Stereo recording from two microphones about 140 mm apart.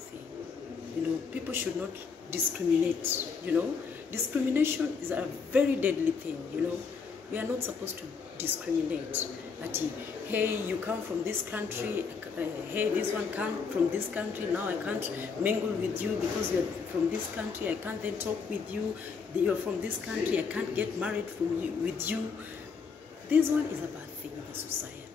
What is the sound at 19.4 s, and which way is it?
A woman's voice, 10° right (ahead or behind).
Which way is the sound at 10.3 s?
15° right (ahead or behind).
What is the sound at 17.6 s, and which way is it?
A woman's voice, 15° right (ahead or behind).